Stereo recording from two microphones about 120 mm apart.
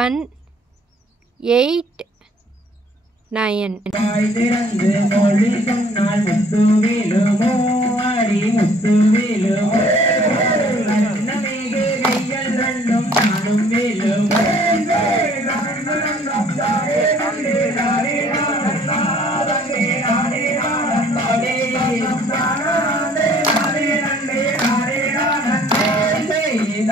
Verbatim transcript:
one eight nine.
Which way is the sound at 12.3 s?
45° left (ahead or behind).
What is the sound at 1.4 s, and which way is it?
Speech, 5° right (ahead or behind).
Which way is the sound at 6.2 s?
60° left (ahead or behind).